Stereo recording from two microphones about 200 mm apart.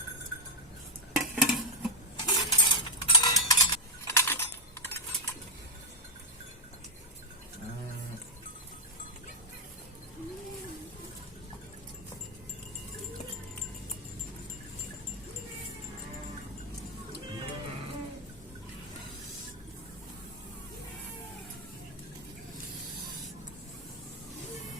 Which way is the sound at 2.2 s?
20° left (ahead or behind).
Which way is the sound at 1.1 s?
Centre (ahead or behind).